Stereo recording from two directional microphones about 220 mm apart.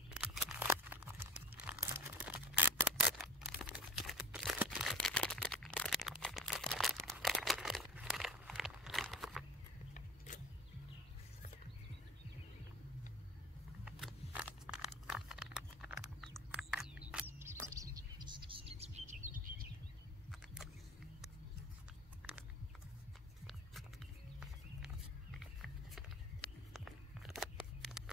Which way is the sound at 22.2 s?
5° right (ahead or behind).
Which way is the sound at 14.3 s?
5° right (ahead or behind).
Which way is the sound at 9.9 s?
35° left (ahead or behind).